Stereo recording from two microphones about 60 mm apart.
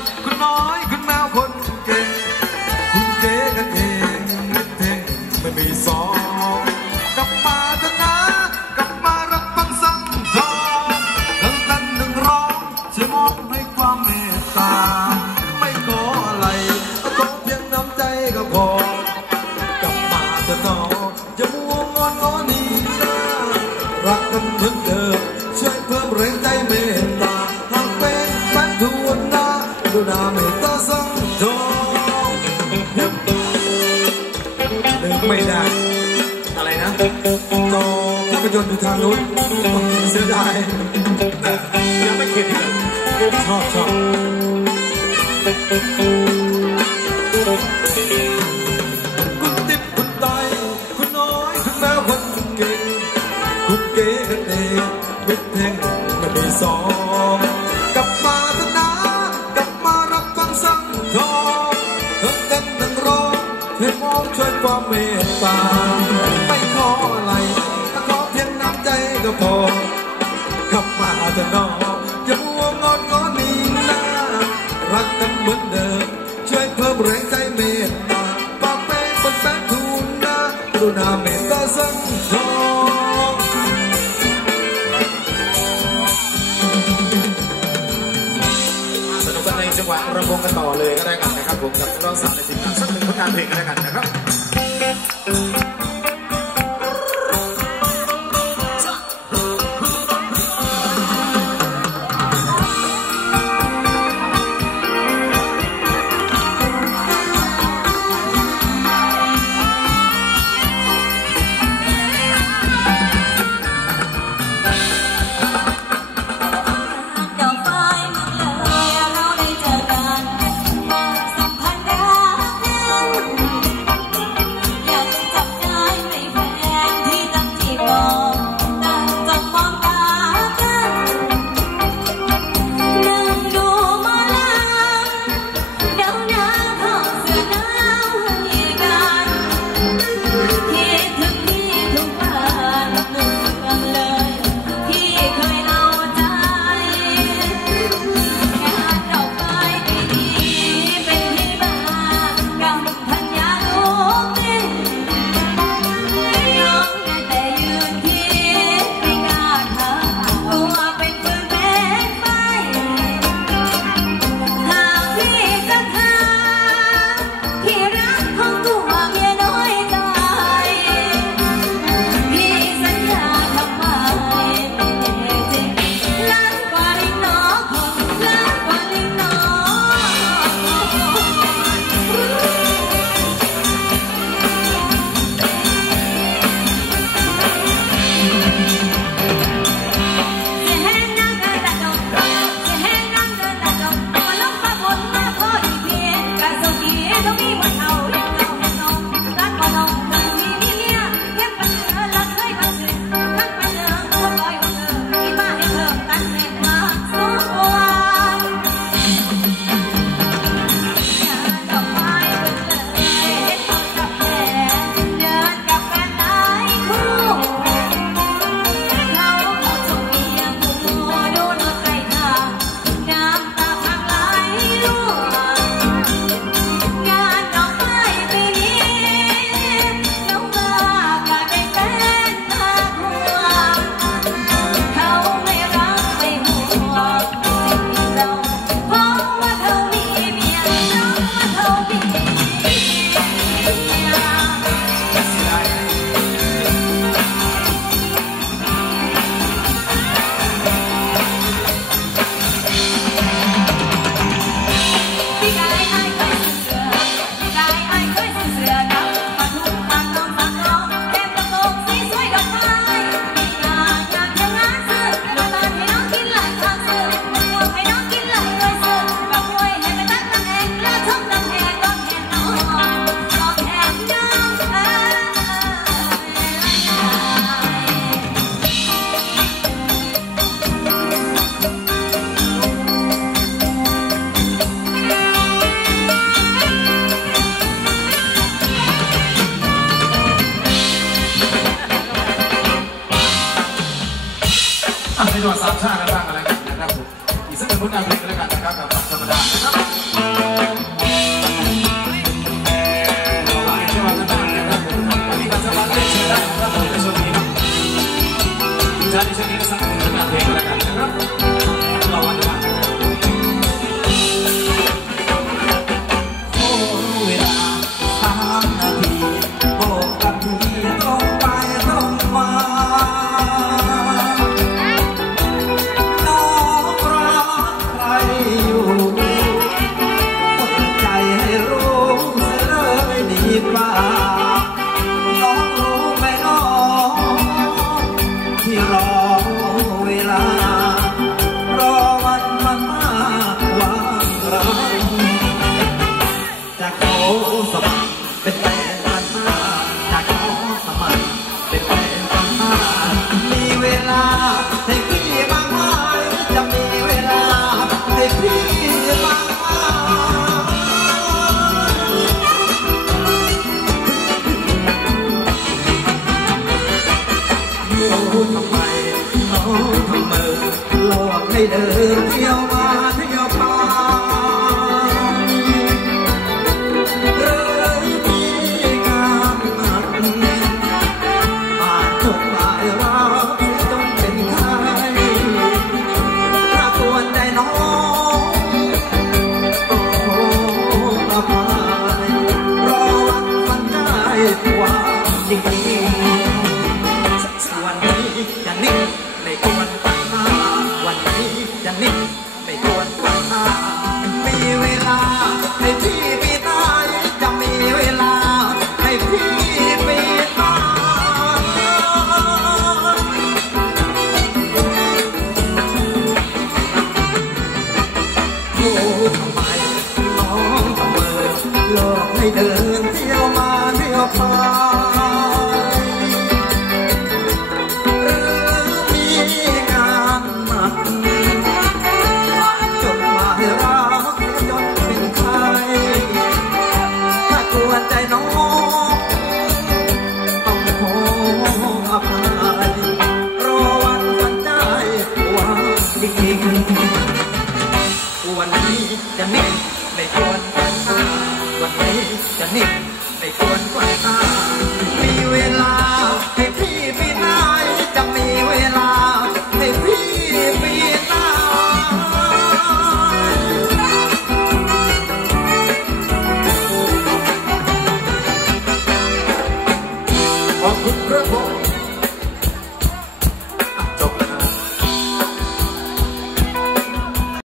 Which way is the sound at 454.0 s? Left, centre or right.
Right.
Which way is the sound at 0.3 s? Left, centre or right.
Left.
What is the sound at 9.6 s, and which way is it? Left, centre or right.
Music, centre.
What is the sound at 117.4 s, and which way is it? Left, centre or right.
Music, left.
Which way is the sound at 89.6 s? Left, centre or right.
Left.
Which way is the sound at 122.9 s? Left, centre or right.
Left.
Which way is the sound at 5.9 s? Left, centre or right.
Left.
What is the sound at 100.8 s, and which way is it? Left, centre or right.
Music, left.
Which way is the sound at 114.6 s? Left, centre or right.
Left.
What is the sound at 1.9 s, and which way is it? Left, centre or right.
Music, left.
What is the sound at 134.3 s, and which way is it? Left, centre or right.
Music, left.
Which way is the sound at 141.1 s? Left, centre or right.
Centre.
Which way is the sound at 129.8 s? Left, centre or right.
Left.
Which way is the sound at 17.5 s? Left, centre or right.
Left.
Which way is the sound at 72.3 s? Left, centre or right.
Left.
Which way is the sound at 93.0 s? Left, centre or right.
Left.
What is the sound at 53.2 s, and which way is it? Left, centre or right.
Music, left.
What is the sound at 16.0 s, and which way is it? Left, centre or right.
Music, centre.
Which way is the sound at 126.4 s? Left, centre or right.
Left.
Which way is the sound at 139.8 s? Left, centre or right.
Centre.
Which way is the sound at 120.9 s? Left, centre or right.
Left.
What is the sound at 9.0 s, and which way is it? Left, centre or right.
Music, centre.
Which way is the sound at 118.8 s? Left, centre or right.
Centre.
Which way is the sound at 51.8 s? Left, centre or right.
Left.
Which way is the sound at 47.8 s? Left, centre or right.
Left.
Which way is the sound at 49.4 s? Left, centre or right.
Left.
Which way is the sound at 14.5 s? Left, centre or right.
Right.